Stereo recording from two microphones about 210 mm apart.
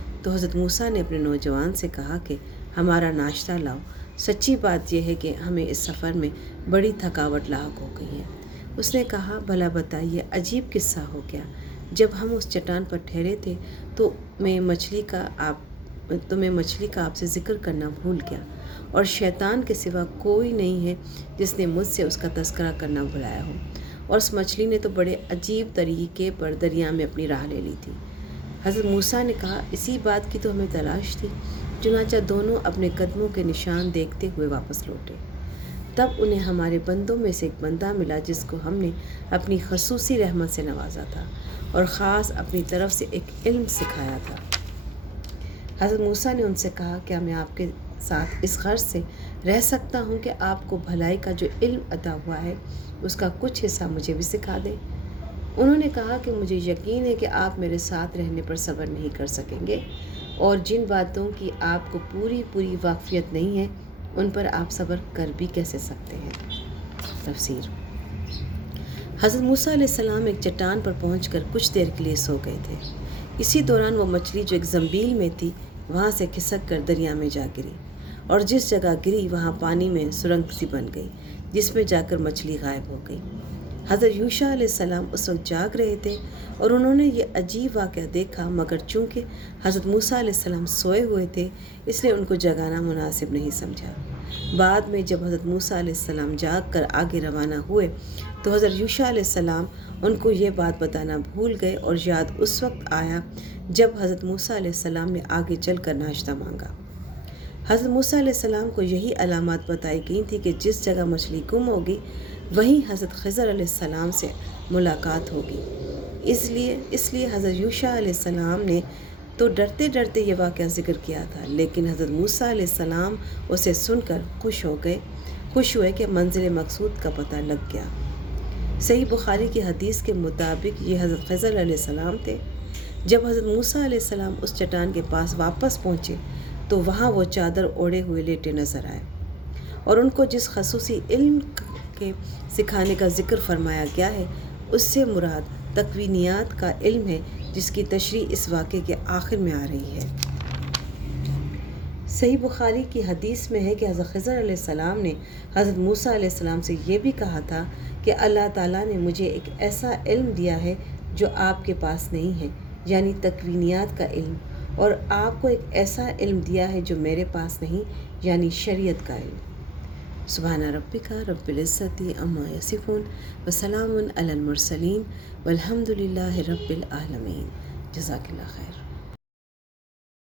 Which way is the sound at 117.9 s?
75° right (ahead or behind).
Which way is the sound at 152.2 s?
50° right (ahead or behind).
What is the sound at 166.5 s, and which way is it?
A woman's voice, 55° right (ahead or behind).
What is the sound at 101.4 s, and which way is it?
A woman's voice, 70° right (ahead or behind).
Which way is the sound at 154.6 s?
50° right (ahead or behind).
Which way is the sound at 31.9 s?
75° right (ahead or behind).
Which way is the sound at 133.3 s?
75° right (ahead or behind).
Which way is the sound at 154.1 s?
60° right (ahead or behind).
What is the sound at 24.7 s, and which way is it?
Speech, 70° right (ahead or behind).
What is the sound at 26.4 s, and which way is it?
Speech, 65° right (ahead or behind).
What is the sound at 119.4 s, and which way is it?
Speech, 80° right.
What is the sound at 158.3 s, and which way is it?
A woman's voice, 50° right (ahead or behind).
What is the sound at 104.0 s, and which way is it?
A woman's voice, 75° right (ahead or behind).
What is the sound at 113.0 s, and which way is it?
Speech, 75° right (ahead or behind).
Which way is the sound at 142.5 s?
65° right (ahead or behind).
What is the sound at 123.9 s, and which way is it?
A woman's voice, 65° right (ahead or behind).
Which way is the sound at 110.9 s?
65° right (ahead or behind).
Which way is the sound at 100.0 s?
50° right (ahead or behind).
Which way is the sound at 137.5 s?
70° right (ahead or behind).